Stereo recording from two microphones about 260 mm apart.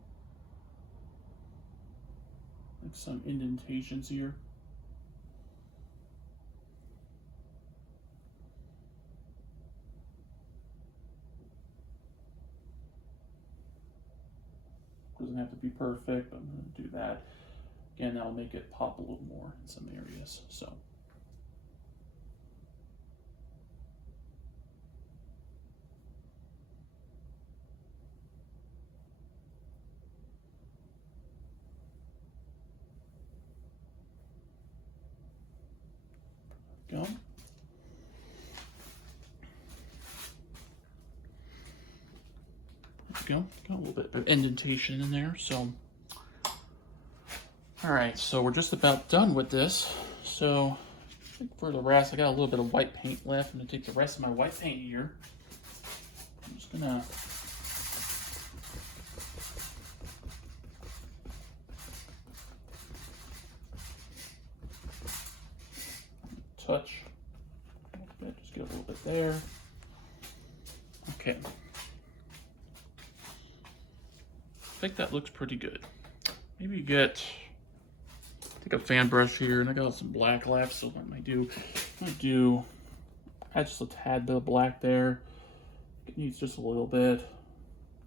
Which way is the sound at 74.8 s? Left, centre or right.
Centre.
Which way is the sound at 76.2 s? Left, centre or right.
Centre.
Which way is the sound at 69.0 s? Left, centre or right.
Left.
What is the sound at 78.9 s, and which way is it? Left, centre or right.
Speech, centre.